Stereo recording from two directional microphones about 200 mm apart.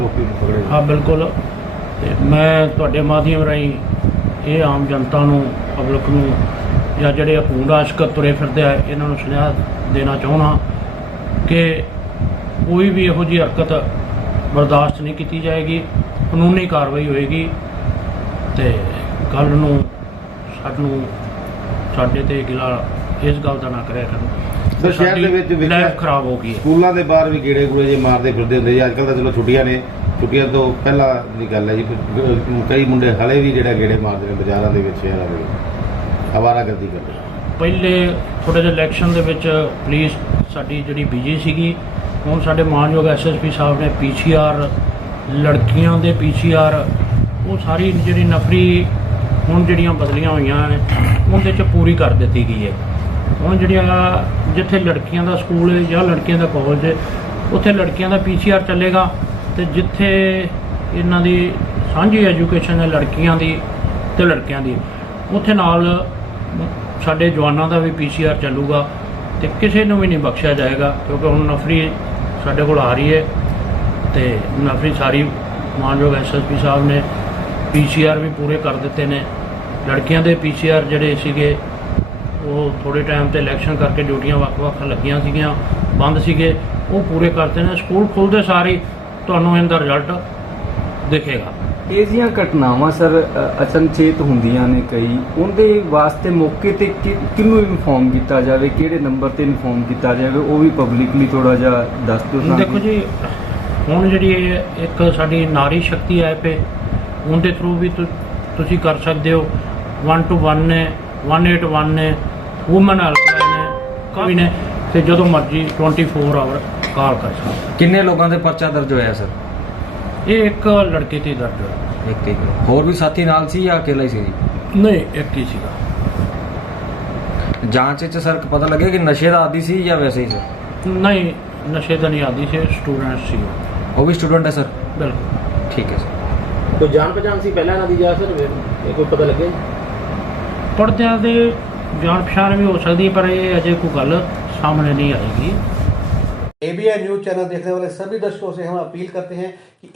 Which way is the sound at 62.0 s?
Centre (ahead or behind).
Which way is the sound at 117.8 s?
55° left (ahead or behind).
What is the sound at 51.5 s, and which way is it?
Speech, centre (ahead or behind).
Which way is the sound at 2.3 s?
5° right (ahead or behind).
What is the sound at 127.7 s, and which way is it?
A man's voice, 50° left (ahead or behind).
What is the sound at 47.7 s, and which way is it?
Speech, centre (ahead or behind).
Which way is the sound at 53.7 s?
Centre (ahead or behind).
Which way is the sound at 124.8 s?
Centre (ahead or behind).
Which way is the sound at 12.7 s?
Centre (ahead or behind).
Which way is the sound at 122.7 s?
50° left (ahead or behind).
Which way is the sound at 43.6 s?
5° right (ahead or behind).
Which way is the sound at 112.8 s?
Centre (ahead or behind).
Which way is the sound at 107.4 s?
Centre (ahead or behind).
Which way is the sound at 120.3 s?
Centre (ahead or behind).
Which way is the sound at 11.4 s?
Centre (ahead or behind).